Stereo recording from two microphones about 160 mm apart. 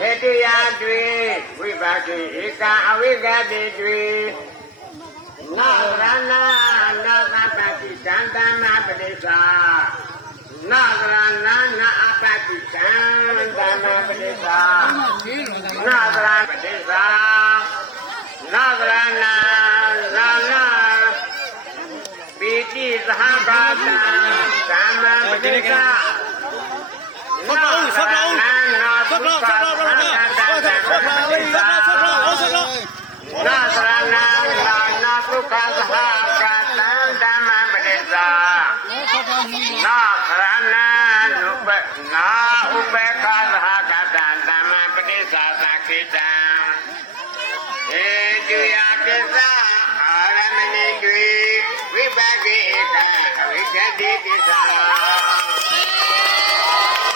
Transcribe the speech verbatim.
เอติยาตุวิปากิเอกาอวิกติตุนารานานาคปฏิกันตมาปฏิสานารานานาอปฏิกันตมาปฏิสานาราปฏิสานารานานานาปิติสหกัตตามปฏิสาสับเราสับเราสับเราสับเราสับเราสับเราสับเราสับเรานาสรานานานาสุขัสหกัตตังธัมมังปฏิสานาสรานานุปนาอุเบกขาสหกัตตังธัมมังปฏิสาสักขิตังเอตุยาติสาอารมณีตุวิปากิเอกาวิจติติสา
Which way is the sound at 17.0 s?
5° right (ahead or behind).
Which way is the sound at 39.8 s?
Centre (ahead or behind).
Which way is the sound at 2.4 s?
Centre (ahead or behind).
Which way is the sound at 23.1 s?
10° right (ahead or behind).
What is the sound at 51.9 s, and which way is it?
Music, 50° left (ahead or behind).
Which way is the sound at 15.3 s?
90° left.